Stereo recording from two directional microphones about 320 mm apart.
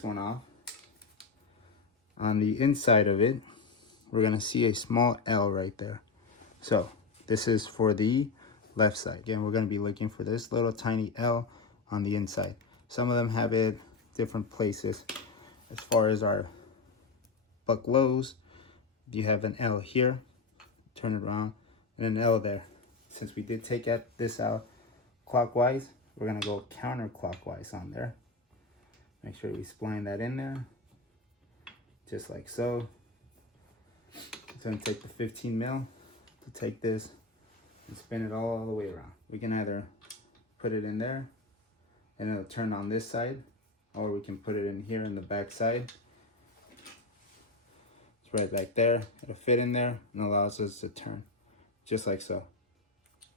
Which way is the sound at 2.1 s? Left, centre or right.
Centre.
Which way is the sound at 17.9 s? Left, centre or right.
Centre.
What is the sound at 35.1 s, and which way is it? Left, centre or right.
Speech, centre.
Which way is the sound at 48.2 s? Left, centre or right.
Left.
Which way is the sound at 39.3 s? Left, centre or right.
Left.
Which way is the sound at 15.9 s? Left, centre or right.
Centre.